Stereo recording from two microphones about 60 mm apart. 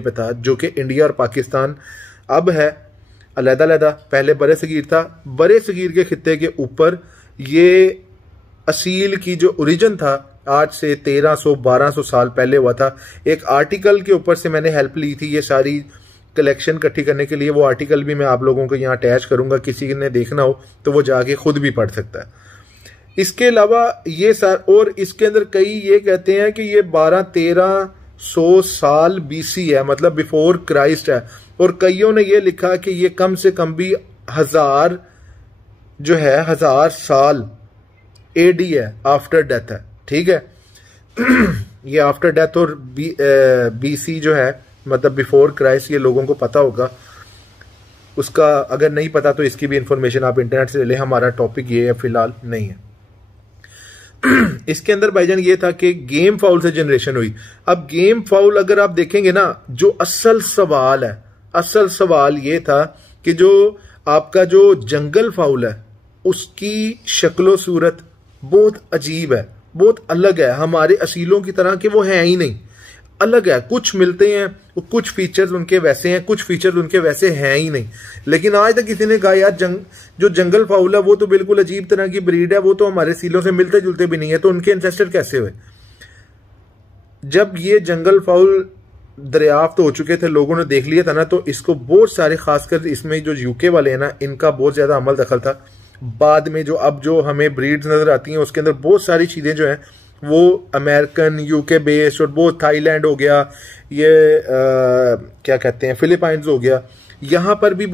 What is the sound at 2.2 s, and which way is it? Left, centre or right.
Speech, centre.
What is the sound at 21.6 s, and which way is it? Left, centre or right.
Speech, right.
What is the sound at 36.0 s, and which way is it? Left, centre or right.
A man's voice, right.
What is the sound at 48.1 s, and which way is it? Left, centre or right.
Speech, centre.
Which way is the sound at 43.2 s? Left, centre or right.
Right.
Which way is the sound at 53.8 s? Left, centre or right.
Right.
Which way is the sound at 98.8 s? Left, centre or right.
Right.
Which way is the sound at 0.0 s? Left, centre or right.
Right.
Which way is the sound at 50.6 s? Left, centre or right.
Right.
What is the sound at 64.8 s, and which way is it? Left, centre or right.
A man's voice, right.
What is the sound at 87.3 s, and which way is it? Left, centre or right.
Speech, right.